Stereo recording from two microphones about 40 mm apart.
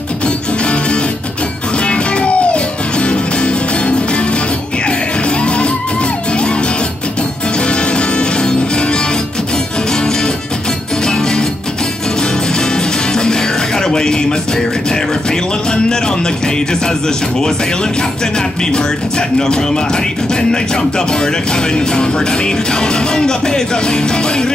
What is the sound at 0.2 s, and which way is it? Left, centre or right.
Music, left.